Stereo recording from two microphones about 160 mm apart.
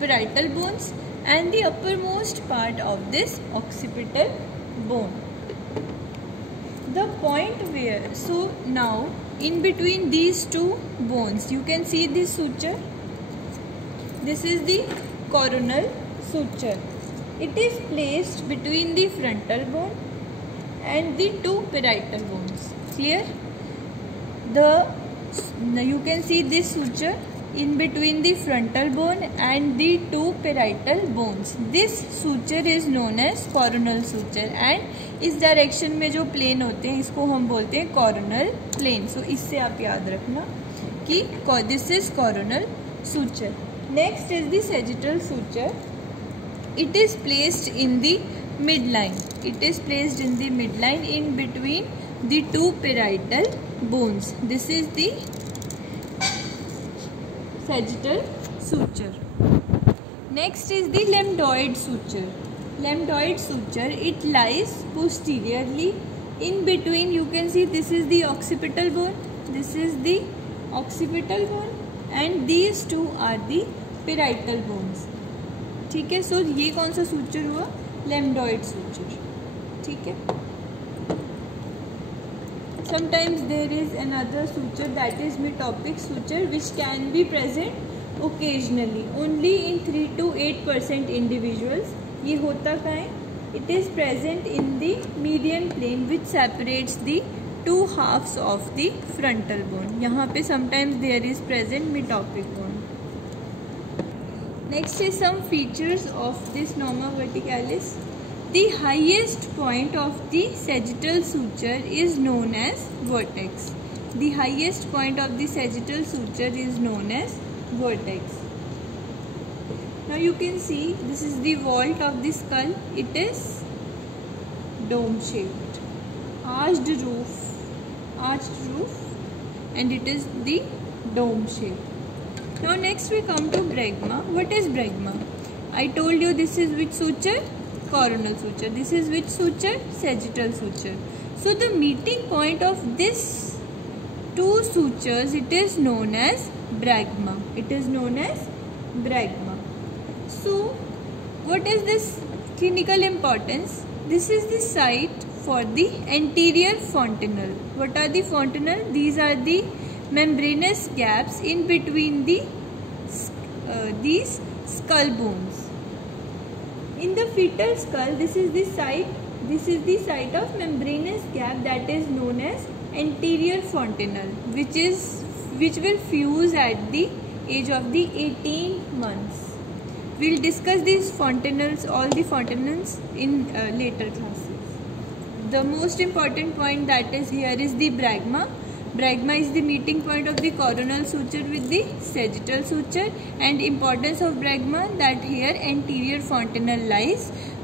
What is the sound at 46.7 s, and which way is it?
A woman's voice, 65° right (ahead or behind).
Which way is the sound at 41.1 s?
70° right (ahead or behind).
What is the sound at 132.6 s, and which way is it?
A woman's voice, 65° right (ahead or behind).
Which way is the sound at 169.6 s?
55° right (ahead or behind).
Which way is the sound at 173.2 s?
55° right (ahead or behind).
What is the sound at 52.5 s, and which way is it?
Speech, 70° right (ahead or behind).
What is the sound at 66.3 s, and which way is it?
A woman's voice, 40° right (ahead or behind).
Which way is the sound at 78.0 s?
40° right (ahead or behind).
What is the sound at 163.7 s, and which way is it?
A woman's voice, 55° right (ahead or behind).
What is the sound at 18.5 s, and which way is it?
A woman's voice, 50° right (ahead or behind).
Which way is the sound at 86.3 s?
30° right (ahead or behind).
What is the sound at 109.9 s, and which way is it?
A woman's voice, 70° right (ahead or behind).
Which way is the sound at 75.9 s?
50° right (ahead or behind).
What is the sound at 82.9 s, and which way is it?
A woman's voice, 35° right (ahead or behind).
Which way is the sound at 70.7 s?
40° right (ahead or behind).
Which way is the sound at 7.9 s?
60° right (ahead or behind).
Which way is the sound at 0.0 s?
55° right (ahead or behind).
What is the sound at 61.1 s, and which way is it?
A woman's voice, 45° right (ahead or behind).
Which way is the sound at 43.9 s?
55° right (ahead or behind).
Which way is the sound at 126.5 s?
50° right (ahead or behind).